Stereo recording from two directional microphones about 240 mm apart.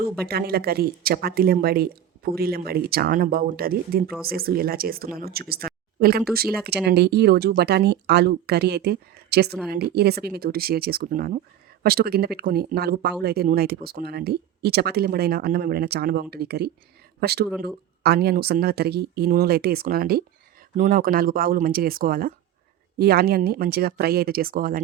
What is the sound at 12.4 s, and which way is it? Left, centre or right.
Speech, right.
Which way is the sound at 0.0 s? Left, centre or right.
Right.